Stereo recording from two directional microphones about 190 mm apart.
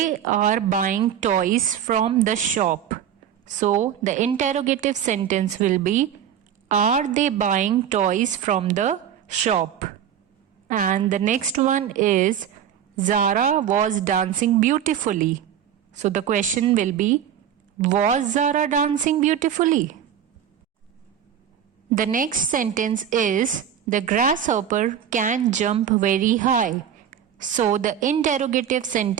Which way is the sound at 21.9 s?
45° right (ahead or behind).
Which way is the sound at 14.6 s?
45° right (ahead or behind).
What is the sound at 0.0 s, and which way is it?
A woman's voice, 45° right (ahead or behind).